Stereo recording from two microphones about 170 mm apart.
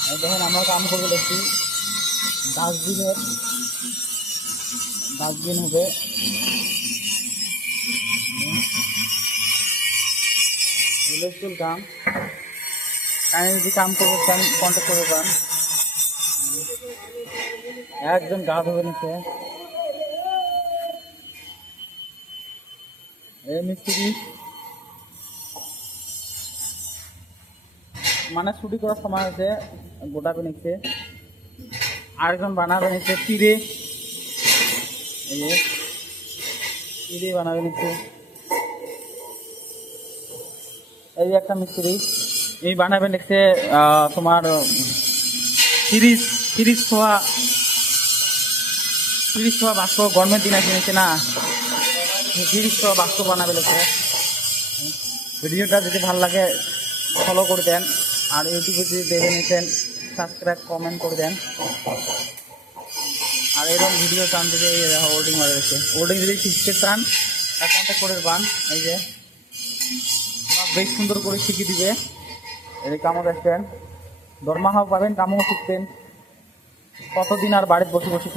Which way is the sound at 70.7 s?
10° left (ahead or behind).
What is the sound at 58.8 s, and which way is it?
Speech, 15° left (ahead or behind).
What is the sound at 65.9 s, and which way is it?
Speech, 5° left (ahead or behind).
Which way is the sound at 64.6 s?
10° right (ahead or behind).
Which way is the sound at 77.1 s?
15° left (ahead or behind).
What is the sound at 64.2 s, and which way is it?
Speech, 10° left (ahead or behind).